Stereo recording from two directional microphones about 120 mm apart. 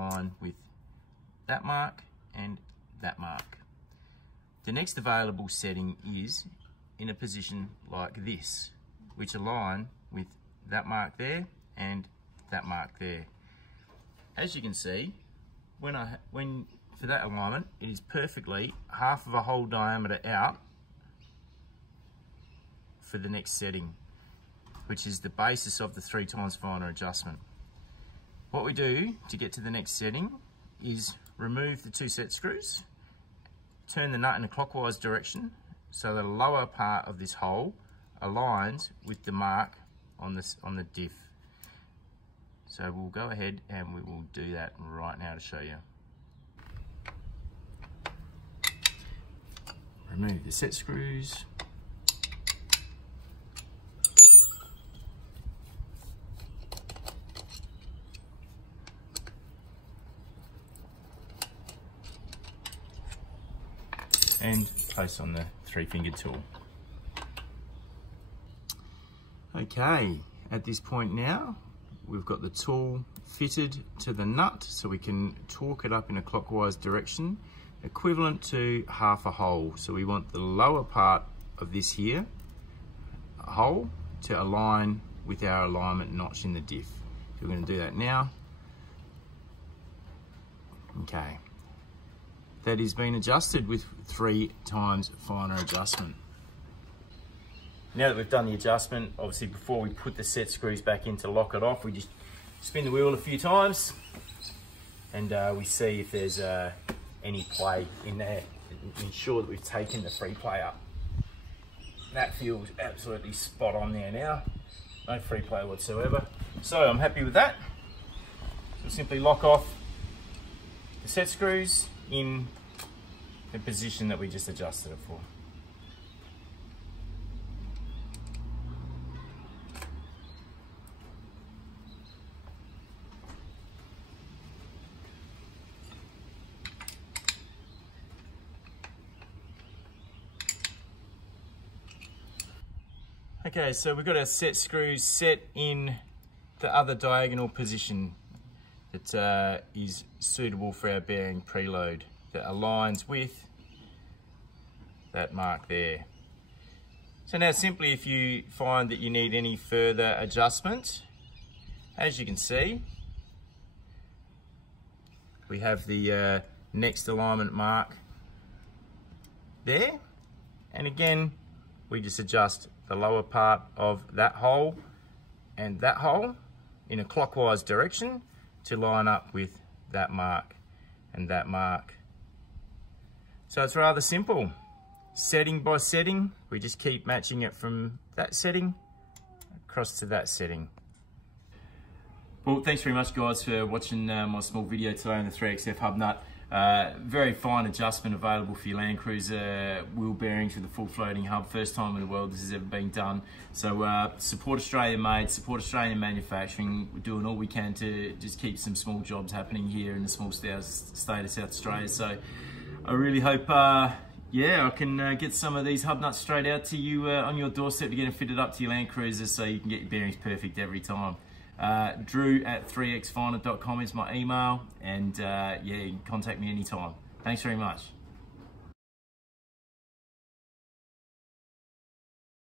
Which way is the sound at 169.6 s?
35° left (ahead or behind).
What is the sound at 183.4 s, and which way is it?
A man's voice, 20° left (ahead or behind).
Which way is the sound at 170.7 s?
25° left (ahead or behind).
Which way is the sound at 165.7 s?
30° left (ahead or behind).